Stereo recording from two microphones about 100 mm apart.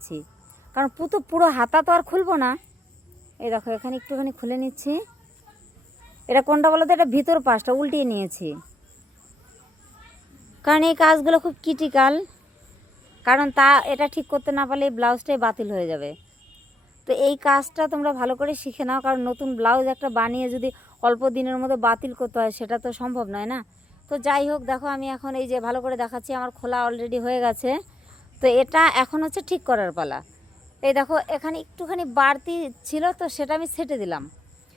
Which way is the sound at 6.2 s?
25° right (ahead or behind).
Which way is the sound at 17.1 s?
Centre (ahead or behind).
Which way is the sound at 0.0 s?
25° right (ahead or behind).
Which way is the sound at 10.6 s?
Centre (ahead or behind).